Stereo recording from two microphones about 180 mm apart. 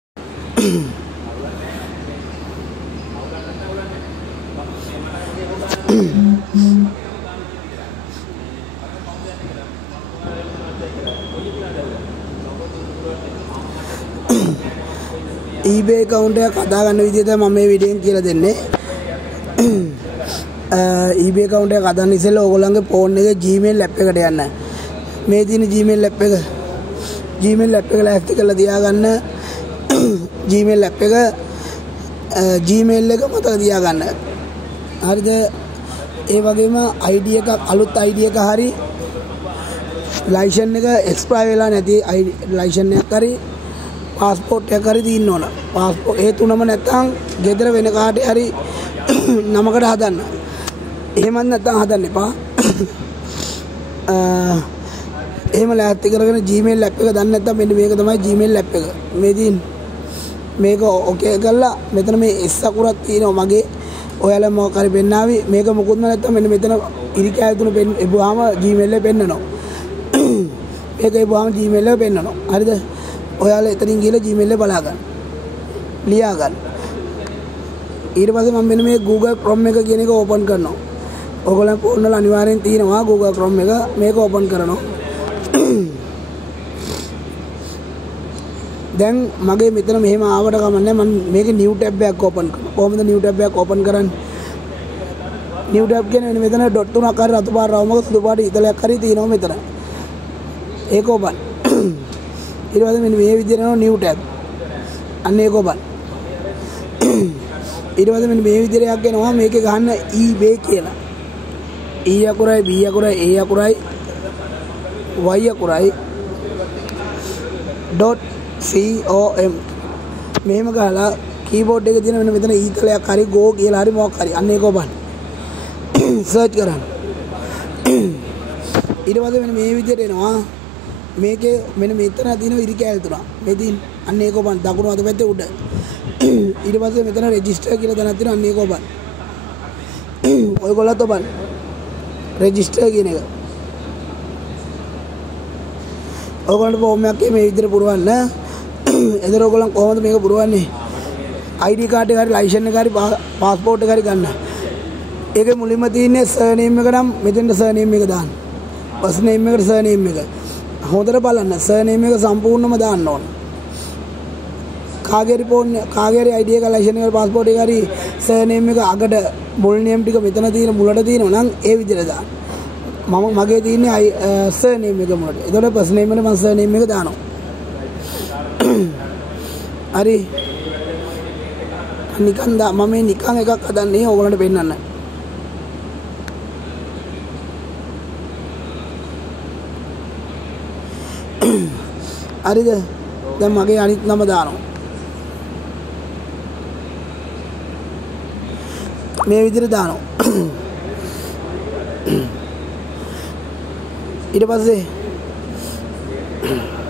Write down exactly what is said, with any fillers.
eBay account එක හදාගන්න විදිය තමයි මම මේ වීඩියෝෙන් කියලා දෙන්නේ. eBay account එක හදන්න ඉස්සෙල්ලා ඕගොල්ලන්ගේ ෆෝන් එකේ Gmail app එකට යන්න. මේ තියෙන Gmail app එක Gmail app එක ලෑස්ති කරලා තියාගන්න. Gmail app එක Gmail එක මතක තියාගන්න. හරිද? ඒ වගේම I D එකක් අලුත් I D එක හරි ලයිසන් එක එක්ස්පයර් වෙලා නැති ලයිසන් එකක් හරි පාස්පෝර්ට් එක හරි තියෙන්න ඕන. පාස්පෝර්ට් ඒ තුනම නැත්නම් ගෙදර වෙන කාට හරි නමකට හදන්න. එහෙමත් නැත්නම් හදන්න එපා. එහෙම ලෑස්ති කරගෙන Gmail app එක දන්නේ නැත්නම් මෙන්න මේක තමයි Gmail app එක. මේ දින් මේක ඕකේ කරලා මෙතන මේ S අකුරක් තියෙනවා මගේ. ඔයාලා මොකක් හරි පෙන්නාවි. මේක මොකුත්ම නැත්නම් මෙන්න මෙතන ඉරිකෑය තුන පෙන්න එපුවාම Gmail එක පෙන්නනවා. මේක එපුවාම Gmail එක පෙන්නනවා. හරිද? ඔයාලා එතනින් ගිහලා Gmail එක බලා ගන්න. ලියා ගන්න. ඊට පස්සේ මම මෙන්න මේ Google Chrome එක කියන එක ඕපන් කරනවා. ඔයගොල්ලන් ෆෝන් වල අනිවාර්යෙන් තියෙනවා Google Chrome එක. මේක ඕපන් කරනවා. දැන් මගේ මෙතන මෙහෙම ආවට කමන්නේ මම මේක new tab එකක් ඕපන් කරනවා. කොහොමද new tab එකක් ඕපන් කරන්නේ? new tab කියන්නේ මෙතන dot තුනක් හරි රතු පාට රවුමක සුදු පාට ඉතලයක් හරි තියෙනවා මෙතන. ඒක ඕපන්. ඊට පස්සේ මෙන්න මේ විදිහට යනවා new tab. අන්න ඒක ඕපන්. ඊට පස්සේ මෙන්න මේ විදිහට එකක් එනවා මේකේ ගහන්න eBay කියලා. E අකුරයි B අකුරයි A අකුරයි Y අකුරයි dot com මෙහෙම ගහලා කීබෝඩ් එකේ තියෙන මෙන්න මෙතන ඊතලයක් හරි go කියලා හරි මොකක් හරි අන්න ඒක ඔබන් සර්ච් කරන්න. ඊට පස්සේ මෙන්න මේ විදිහට එනවා මේකේ මෙන්න මෙතන තියෙන ඉරි කෑල් තුනක් මේ තියෙන අන්න ඒක ඔබන් දකුණු අත පැත්තේ උඩ. ඊට පස්සේ මෙතන රෙජිස්ටර් කියලා දැනක් තියෙනවා අන්න ඒක ඔබන්. ඔයගොල්ලොත් ඔබන් රෙජිස්ටර් කියන එක. ඔයගොල්ලන්ට ෆෝම් එකක් මේ විදිහට පුරවන්න. එතන ඔයගොල්ලන් කොහොමද මේක පුරවන්නේ? I D කාඩ් එක හරි ලයිසන් එක හරි පාස්පෝර්ට් එක හරි ගන්න. ඒකේ මුලින්ම තියෙන්නේ සර්නේම් එක නම් මෙතෙන්ට සර්නේම් එක දාන්න. ෆස්ට් නේම් එකට සර්නේම් එක. හොඳට බලන්න සර්නේම් එක සම්පූර්ණම දාන්න ඕන. කාගේ හරි ෆෝන් කාගේ හරි I D එක ලයිසන් එක පාස්පෝර්ට් එක හරි සර්නේම් එක අගට මුල් නේම් ටික මෙතන තියෙන මුලට තියෙනවා නම් ඒ විදිහට දාන්න. මම මගේ තියෙන්නේ සර්නේම් එක මුලට. ඒතකොට ෆස්ට් නේම් එකට මම සර්නේම් එක දානවා. හරි නිකන් දා මම මේ නිකන් එකක් හදන්නේ ඕගොල්ලන්ට පෙන්නන්න. හරිද? දැන් මගේ අනිත් නම දානවා. මේ විදිහට දානවා. ඊට පස්සේ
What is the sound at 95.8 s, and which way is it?
Speech, 10° right (ahead or behind).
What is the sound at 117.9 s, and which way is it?
Speech, 5° left (ahead or behind).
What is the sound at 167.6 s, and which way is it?
A man's voice, 5° right (ahead or behind).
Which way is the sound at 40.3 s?
10° left (ahead or behind).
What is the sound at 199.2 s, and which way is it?
Speech, 5° right (ahead or behind).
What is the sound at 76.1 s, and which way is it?
Speech, 5° left (ahead or behind).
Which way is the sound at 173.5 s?
5° right (ahead or behind).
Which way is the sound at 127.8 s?
5° right (ahead or behind).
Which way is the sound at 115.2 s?
5° left (ahead or behind).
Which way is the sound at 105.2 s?
10° right (ahead or behind).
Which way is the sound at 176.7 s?
10° left (ahead or behind).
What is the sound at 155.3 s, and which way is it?
Speech, 10° left (ahead or behind).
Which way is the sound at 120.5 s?
5° left (ahead or behind).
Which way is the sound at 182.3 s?
5° left (ahead or behind).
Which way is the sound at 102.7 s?
10° right (ahead or behind).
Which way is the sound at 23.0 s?
Centre (ahead or behind).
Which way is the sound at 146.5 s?
Centre (ahead or behind).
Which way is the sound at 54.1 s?
5° left (ahead or behind).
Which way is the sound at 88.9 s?
5° left (ahead or behind).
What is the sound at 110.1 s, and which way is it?
Speech, 20° right (ahead or behind).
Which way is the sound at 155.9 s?
Centre (ahead or behind).